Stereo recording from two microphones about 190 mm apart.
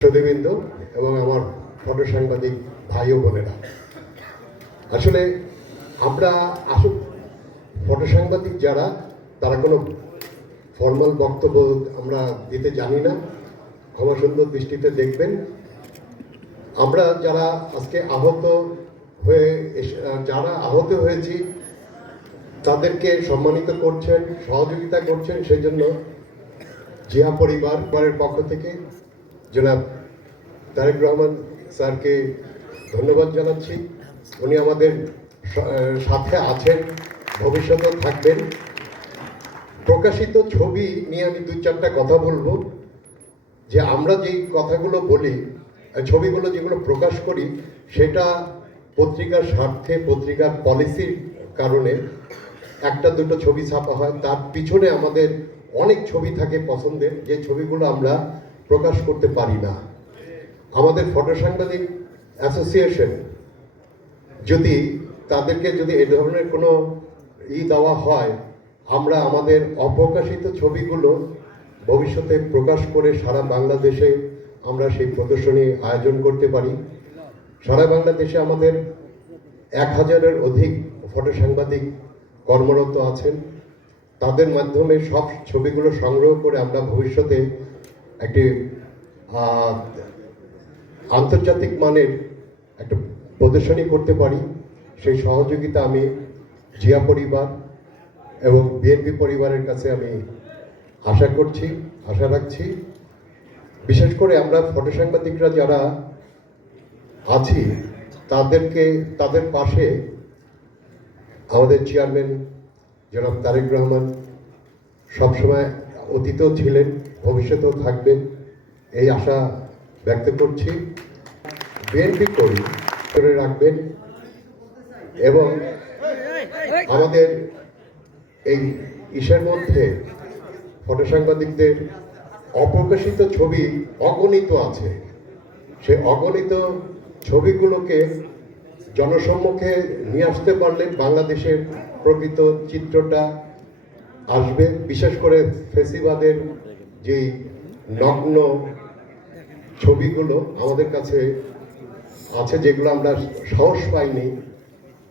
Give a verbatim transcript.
সুধীবৃন্দ এবং আমার ফটো সাংবাদিক ভাই ও বোনেরা, আসলে আমরা আসল ফটো সাংবাদিক যারা তারা কোনো ফর্মাল বক্তব্য আমরা দিতে জানি না, ক্ষমা সুন্দর দৃষ্টিতে দেখবেন। আমরা যারা আজকে আহত হয়ে যারা আহত হয়েছি তাদেরকে সম্মানিত করছেন, সহযোগিতা করছেন, সেই জন্য জিয়া পরিবারের পক্ষ থেকে জনাব তারেক রহমান স্যারকে ধন্যবাদ জানাচ্ছি। উনি আমাদের সাথে আছেন, ভবিষ্যতেও থাকবেন। প্রকাশিত ছবি নিয়ে আমি দুই চারটা কথা বলবো, যে আমরা যেই কথাগুলো বলি, ছবিগুলো যেগুলো প্রকাশ করি, সেটা পত্রিকার স্বার্থে, পত্রিকার পলিসির কারণে একটা দুটো ছবি ছাপা হয়। তার পিছনে আমাদের অনেক ছবি থাকে পছন্দের, যে ছবিগুলো আমরা প্রকাশ করতে পারি না। আমাদের ফটো সাংবাদিক অ্যাসোসিয়েশন যদি তাদেরকে যদি এ ধরনের কোনো ই দেওয়া হয়, আমরা আমাদের অপ্রকাশিত ছবিগুলো ভবিষ্যতে প্রকাশ করে সারা বাংলাদেশে আমরা সেই প্রদর্শনী আয়োজন করতে পারি। সারা বাংলাদেশে আমাদের এক হাজারের অধিক ফটো সাংবাদিক কর্মরত আছেন। তাদের মাধ্যমে সব ছবিগুলো সংগ্রহ করে আমরা ভবিষ্যতে একটি আন্তর্জাতিক মানের একটা প্রদর্শনী করতে পারি। সেই সহযোগিতা আমি জিয়া পরিবার এবং বিএনপি পরিবারের কাছে আমি আশা করছি, আশা রাখছি। বিশেষ করে আমরা ফটো সাংবাদিকরা যারা আছি তাদেরকে তাদের পাশে আমাদের চেয়ারম্যান জনাব তারেক রহমান সবসময় অতীতেও ছিলেন, ভবিষ্যতেও থাকবেন, এই আশা ব্যক্ত করছি। বিএনপি করি করে রাখবেন এবং আমাদের এই ইসের মধ্যে ফটো সাংবাদিকদের অপ্রকাশিত ছবি অগণিত আছে। সে অগণিত ছবিগুলোকে জনসম্মুখে নিয়ে আসতে পারলে বাংলাদেশের প্রকৃত চিত্রটা আসবে। বিশেষ করে ফেসিবাদের যেই নগ্ন ছবিগুলো আমাদের কাছে আছে, যেগুলো আমরা সাহস পাইনি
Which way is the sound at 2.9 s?
55° right (ahead or behind).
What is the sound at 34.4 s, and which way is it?
A man's voice, 65° right (ahead or behind).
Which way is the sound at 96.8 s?
65° right (ahead or behind).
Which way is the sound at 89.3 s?
60° right (ahead or behind).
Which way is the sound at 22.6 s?
60° right (ahead or behind).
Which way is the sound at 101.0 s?
60° right (ahead or behind).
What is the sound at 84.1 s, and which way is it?
A man's voice, 60° right (ahead or behind).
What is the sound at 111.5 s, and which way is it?
A man's voice, 60° right (ahead or behind).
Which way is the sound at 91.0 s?
60° right (ahead or behind).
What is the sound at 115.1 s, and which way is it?
A man's voice, 65° right (ahead or behind).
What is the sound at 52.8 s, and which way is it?
A man's voice, 60° right (ahead or behind).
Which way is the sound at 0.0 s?
55° right (ahead or behind).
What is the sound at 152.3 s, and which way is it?
A man's voice, 55° right (ahead or behind).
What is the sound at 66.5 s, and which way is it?
A man's voice, 55° right (ahead or behind).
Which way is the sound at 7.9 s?
55° right (ahead or behind).